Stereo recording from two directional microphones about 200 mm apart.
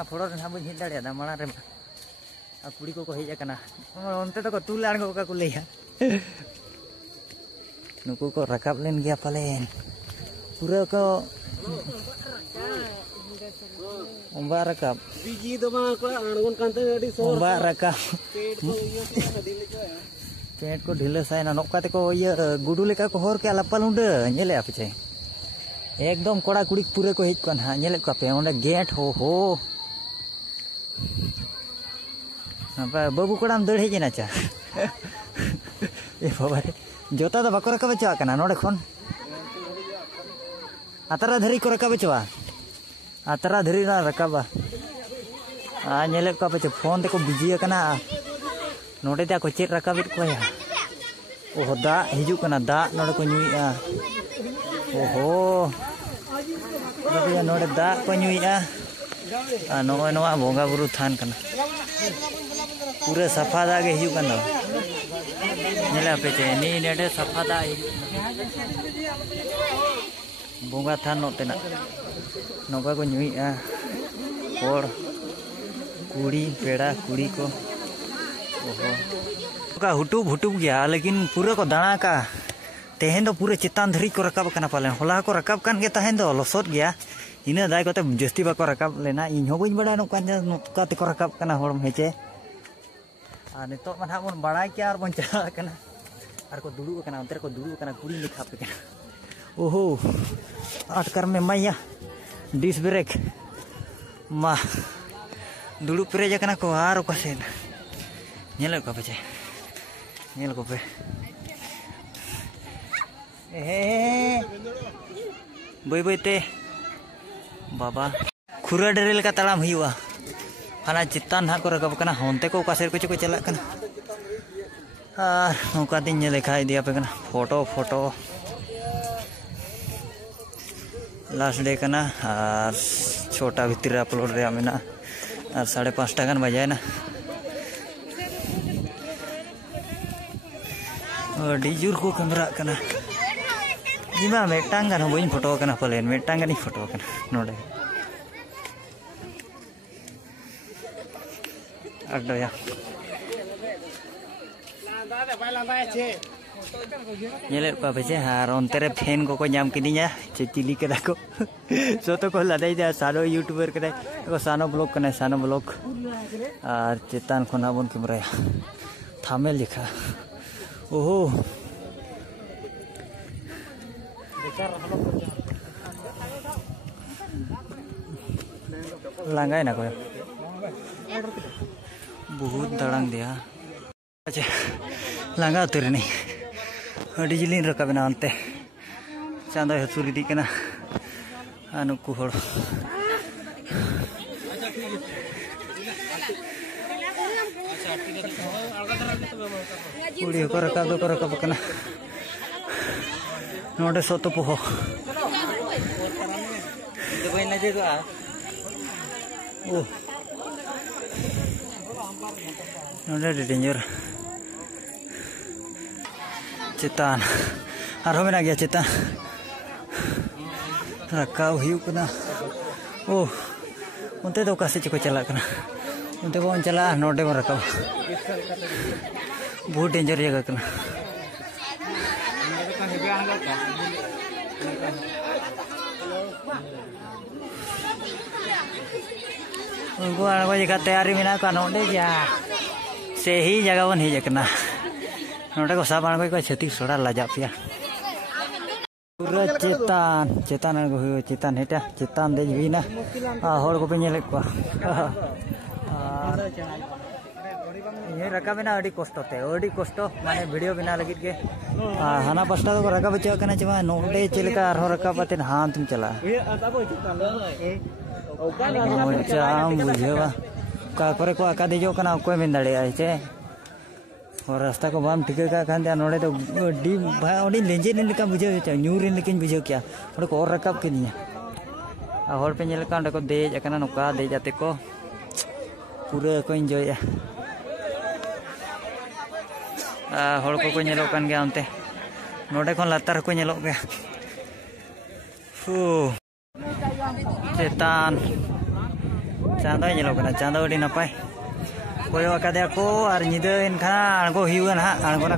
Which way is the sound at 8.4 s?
15° right (ahead or behind).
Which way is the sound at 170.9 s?
35° right (ahead or behind).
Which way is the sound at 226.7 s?
10° right (ahead or behind).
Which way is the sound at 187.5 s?
10° left (ahead or behind).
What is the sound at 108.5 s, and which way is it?
Speech, 5° right (ahead or behind).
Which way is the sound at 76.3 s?
10° right (ahead or behind).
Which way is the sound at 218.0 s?
10° right (ahead or behind).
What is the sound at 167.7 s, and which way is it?
Speech, 25° right (ahead or behind).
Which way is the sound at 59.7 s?
10° right (ahead or behind).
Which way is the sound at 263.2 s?
35° right (ahead or behind).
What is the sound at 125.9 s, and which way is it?
Speech, 5° left (ahead or behind).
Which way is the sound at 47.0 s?
15° right (ahead or behind).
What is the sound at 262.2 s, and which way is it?
Speech, 30° right (ahead or behind).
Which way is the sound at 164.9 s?
5° right (ahead or behind).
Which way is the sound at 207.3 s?
55° left (ahead or behind).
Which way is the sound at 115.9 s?
10° right (ahead or behind).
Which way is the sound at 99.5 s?
30° right (ahead or behind).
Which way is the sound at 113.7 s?
20° right (ahead or behind).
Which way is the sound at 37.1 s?
25° right (ahead or behind).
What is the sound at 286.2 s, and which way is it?
A man's voice, 25° right (ahead or behind).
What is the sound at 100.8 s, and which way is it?
Speech, 15° left (ahead or behind).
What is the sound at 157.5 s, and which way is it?
Speech, 10° right (ahead or behind).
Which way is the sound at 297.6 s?
5° left (ahead or behind).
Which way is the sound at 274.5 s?
35° right (ahead or behind).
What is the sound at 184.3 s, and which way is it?
Speech, 10° left (ahead or behind).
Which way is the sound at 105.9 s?
Centre (ahead or behind).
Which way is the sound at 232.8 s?
55° left (ahead or behind).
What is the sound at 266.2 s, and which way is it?
Speech, 50° right (ahead or behind).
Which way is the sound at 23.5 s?
15° right (ahead or behind).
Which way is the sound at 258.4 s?
10° left (ahead or behind).